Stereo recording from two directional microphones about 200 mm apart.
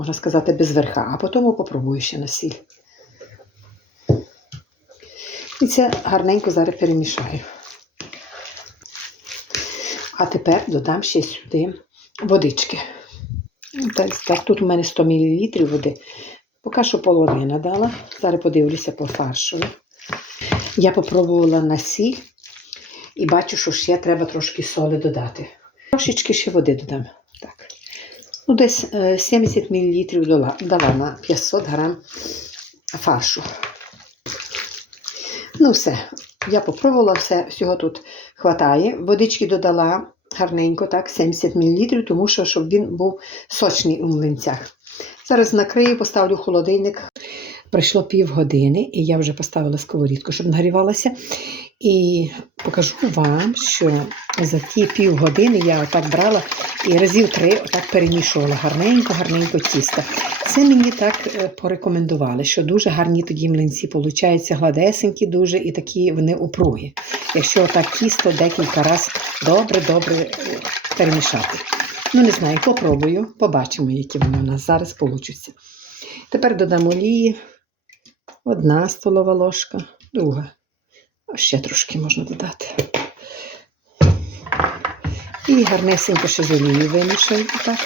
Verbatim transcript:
можна сказати, без верха, а потім попробую ще на сіль. І це гарненько зараз перемішаю. А тепер додам ще сюди водички. Так, тут у мене сто мілілітрів води. Поки що половина дала. Зараз подивлюся по фаршові. Я попробувала на сіль і бачу, що ще треба трошки солі додати. Трошечки ще води додам. Так. Ну, десь сімдесят мілілітрів дала, дала на п'ятсот грам фаршу. Ну все, я попробувала, все, всього тут хватає. Водички додала гарненько, так, сімдесят мілілітрів, тому що, щоб він був сочний у млинцях. Зараз накрию, поставлю в холодильник. Пройшло півгодини, і я вже поставила сковорідку, щоб нагрівалася. І покажу вам, що за ті півгодини я отак брала і разів три отак перемішувала гарненько-гарненько тісто. Це мені так порекомендували, що дуже гарні тоді млинці получаються, гладесенькі дуже і такі вони упругі. Якщо отак тісто декілька разів добре-добре перемішати. Ну не знаю, попробую, побачимо, які вони у нас зараз получаться. Тепер додам олії. Одна столова ложка, друга. Ще трошки можна додати. І гарнесенько ще з олією вимішаю. Так.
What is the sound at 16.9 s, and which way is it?
Speech, 35° left (ahead or behind).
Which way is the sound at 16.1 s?
35° left (ahead or behind).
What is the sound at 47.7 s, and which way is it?
Speech, 50° right (ahead or behind).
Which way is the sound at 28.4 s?
35° left (ahead or behind).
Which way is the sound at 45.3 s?
35° left (ahead or behind).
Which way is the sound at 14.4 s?
30° left (ahead or behind).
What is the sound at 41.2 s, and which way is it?
Speech, 30° left (ahead or behind).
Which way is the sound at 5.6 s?
35° left (ahead or behind).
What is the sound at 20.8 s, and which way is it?
Speech, 35° left (ahead or behind).